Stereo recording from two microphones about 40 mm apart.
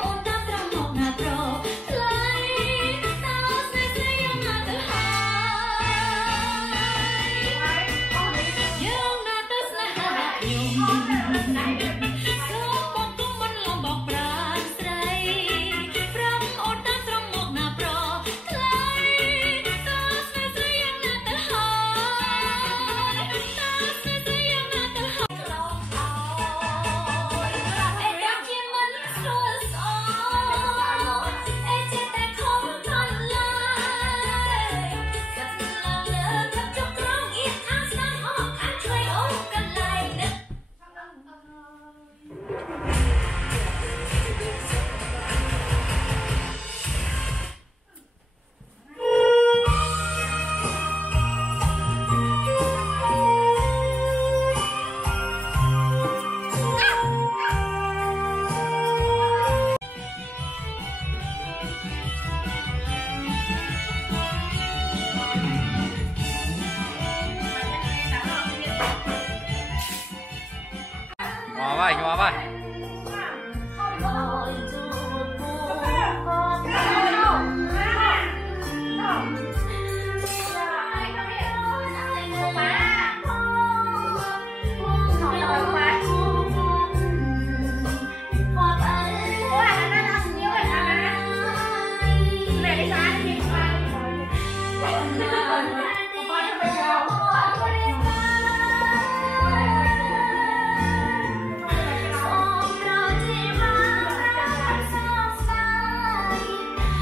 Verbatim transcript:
vai, nhòa vai.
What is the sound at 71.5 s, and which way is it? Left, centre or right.
Music, centre.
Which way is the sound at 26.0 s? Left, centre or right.
Centre.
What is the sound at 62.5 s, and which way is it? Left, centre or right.
Music, left.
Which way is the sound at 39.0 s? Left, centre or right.
Left.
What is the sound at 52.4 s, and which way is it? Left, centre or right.
Music, centre.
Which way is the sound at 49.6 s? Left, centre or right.
Centre.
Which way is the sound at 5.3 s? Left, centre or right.
Left.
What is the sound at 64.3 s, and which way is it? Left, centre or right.
Music, left.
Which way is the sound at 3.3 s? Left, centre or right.
Left.